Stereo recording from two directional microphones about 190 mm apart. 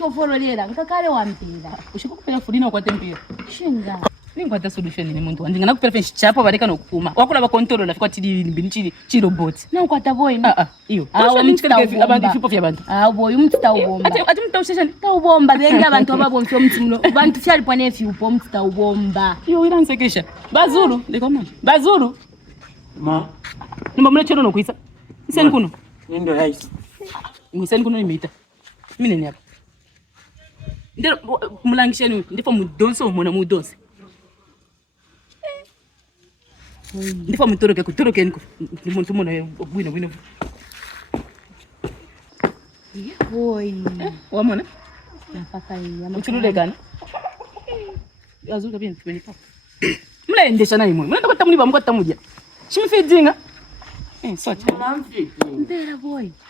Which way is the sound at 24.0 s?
10° right (ahead or behind).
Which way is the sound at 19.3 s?
20° right (ahead or behind).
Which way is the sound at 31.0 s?
15° right (ahead or behind).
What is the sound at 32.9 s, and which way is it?
Speech, 10° right (ahead or behind).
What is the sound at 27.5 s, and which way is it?
Speech, 20° right (ahead or behind).